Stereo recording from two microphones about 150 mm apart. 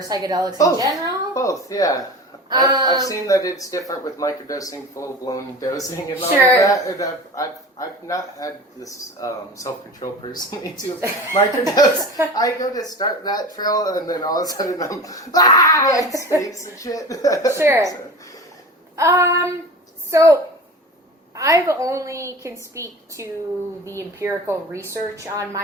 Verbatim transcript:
psychedelics both, in general? Both, yeah. Um, I've, I've seen that it's different with microdosing, full-blown dosing, and all sure. of that. And I've, I've, I've not had this um, self-control personally to microdose. I go to start that trail, and then all of a sudden I'm ah, and space and shit. Sure. so. Um. So, I've only can speak to the empirical research on my.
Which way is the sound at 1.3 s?
20° left (ahead or behind).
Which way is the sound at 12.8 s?
25° left (ahead or behind).